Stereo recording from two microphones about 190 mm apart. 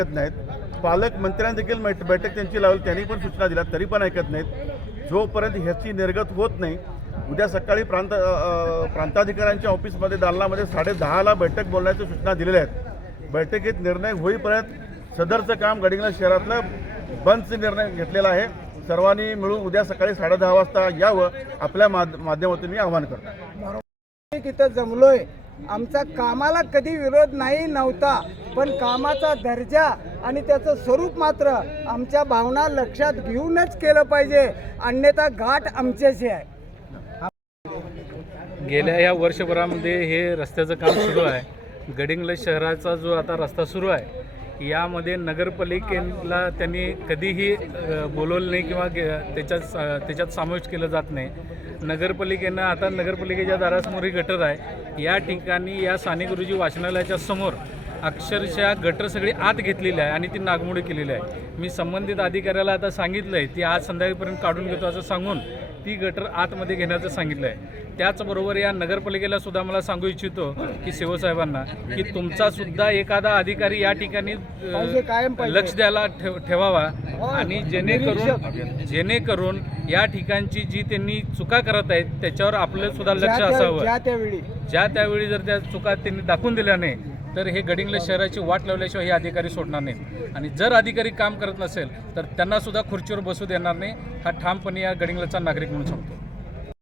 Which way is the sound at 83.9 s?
20° right (ahead or behind).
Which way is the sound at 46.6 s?
55° left (ahead or behind).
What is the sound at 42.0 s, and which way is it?
A man's voice, 5° right (ahead or behind).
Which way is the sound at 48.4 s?
5° right (ahead or behind).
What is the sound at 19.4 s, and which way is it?
A man's voice, 10° left (ahead or behind).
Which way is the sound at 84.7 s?
5° right (ahead or behind).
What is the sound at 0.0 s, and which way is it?
Speech, 20° left (ahead or behind).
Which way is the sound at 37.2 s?
25° left (ahead or behind).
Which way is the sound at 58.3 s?
Centre (ahead or behind).